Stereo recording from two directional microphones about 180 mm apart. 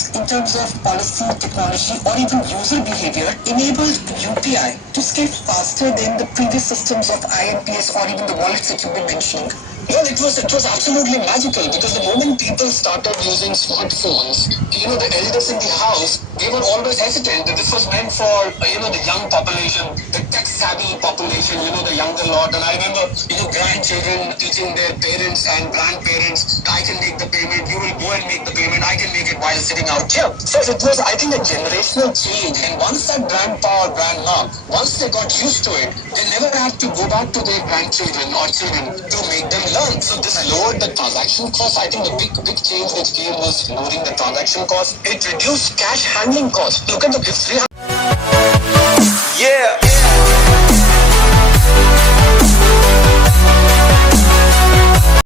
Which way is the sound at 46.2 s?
5° left (ahead or behind).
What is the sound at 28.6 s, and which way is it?
Speech, 5° left (ahead or behind).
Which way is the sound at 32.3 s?
30° left (ahead or behind).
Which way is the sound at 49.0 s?
Centre (ahead or behind).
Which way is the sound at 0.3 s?
35° left (ahead or behind).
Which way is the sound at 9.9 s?
35° left (ahead or behind).